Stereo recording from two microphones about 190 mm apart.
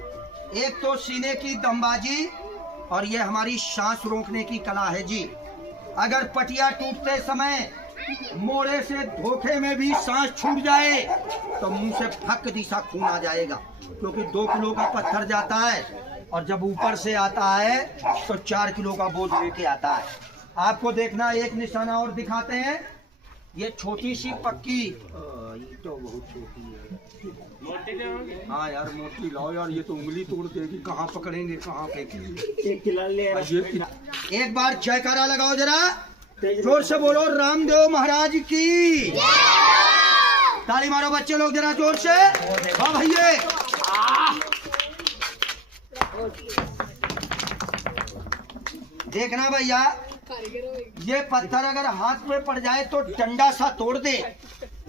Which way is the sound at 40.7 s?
Centre (ahead or behind).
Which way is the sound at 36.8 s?
10° right (ahead or behind).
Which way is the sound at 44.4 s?
20° right (ahead or behind).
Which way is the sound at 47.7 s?
45° left (ahead or behind).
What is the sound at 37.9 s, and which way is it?
Speech, centre (ahead or behind).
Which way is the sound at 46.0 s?
5° left (ahead or behind).